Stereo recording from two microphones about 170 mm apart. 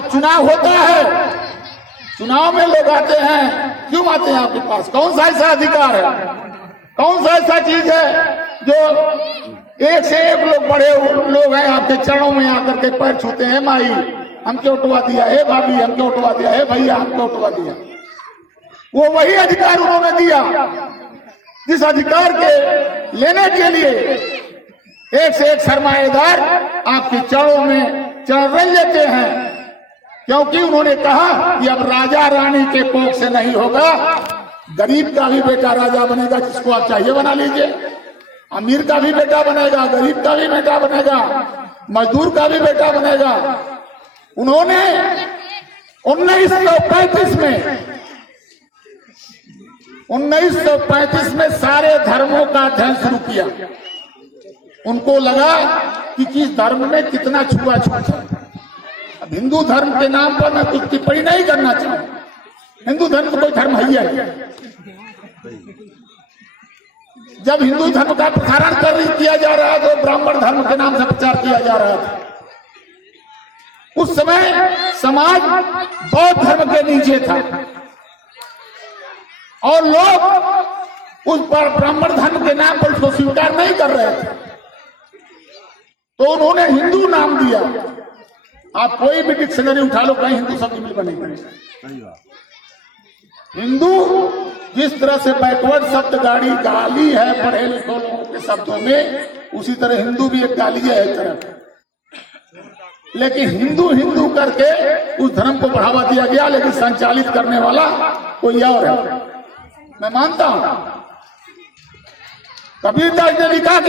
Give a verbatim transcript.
चुनाव होता है, चुनाव में लोग आते हैं, क्यों आते हैं आपके पास? कौन सा ऐसा अधिकार है, कौन सा ऐसा चीज है जो एक से एक लोग बड़े लोग हैं आपके चरणों में आकर के पैर छूते हैं, माई हम क्यों उठवा दिया है, भाभी हम क्यों उठवा दिया है, भैया हम क्यों उठवा दिया। वो वही अधिकार उन्होंने दिया जिस अधिकार के लेने के लिए एक से एक सरमाएदार आपके चरणों में चरण लेते हैं, क्योंकि उन्होंने कहा कि अब राजा रानी के कोख से नहीं होगा, गरीब का भी बेटा राजा बनेगा, जिसको आप चाहिए बना लीजिए। अमीर का भी बेटा बनेगा, गरीब का भी बेटा बनेगा, मजदूर का भी बेटा बनेगा। उन्होंने उन्नीस सौ पैंतीस में उन्नीस सौ पैंतीस में सारे धर्मों का अध्ययन शुरू किया। उनको लगा कि किस धर्म में कितना छुआछूत है। अब हिंदू धर्म के नाम पर मैं कुछ टिप्पणी नहीं करना चाहूँ, हिंदू धर्म तो कोई धर्म है ही। जब हिंदू धर्म का प्रसारण कर किया जा रहा था तो ब्राह्मण धर्म के नाम से प्रचार किया जा रहा था। उस समय समाज बौद्ध धर्म के नीचे था और लोग उस पर ब्राह्मण धर्म के नाम पर उसको स्वीकार नहीं कर रहे थे, तो उन्होंने हिंदू नाम दिया। आप कोई भी डिक्शनरी उठा लो, कहीं हिंदू शब्द नहीं बनेगा। हिंदू जिस तरह से बैकवर्ड शब्द गाड़ी गाली है पढ़े लिखे लोगों के शब्दों में, उसी तरह हिंदू भी एक गाली है एक तरह। लेकिन हिंदू हिंदू करके उस धर्म को बढ़ावा दिया गया, लेकिन संचालित करने वाला कोई और है। मैं मानता हूं कबीरदास ने लिखा कि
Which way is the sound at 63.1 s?
40° left (ahead or behind).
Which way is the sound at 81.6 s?
40° left (ahead or behind).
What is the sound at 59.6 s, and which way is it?
A man's voice, 40° left (ahead or behind).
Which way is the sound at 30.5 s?
20° left (ahead or behind).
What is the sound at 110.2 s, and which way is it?
A man's voice, 45° left (ahead or behind).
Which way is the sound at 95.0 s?
40° left (ahead or behind).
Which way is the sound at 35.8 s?
40° left (ahead or behind).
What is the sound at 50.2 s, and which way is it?
A man's voice, 40° left (ahead or behind).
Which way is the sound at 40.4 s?
40° left (ahead or behind).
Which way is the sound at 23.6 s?
20° left (ahead or behind).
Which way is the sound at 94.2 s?
30° left (ahead or behind).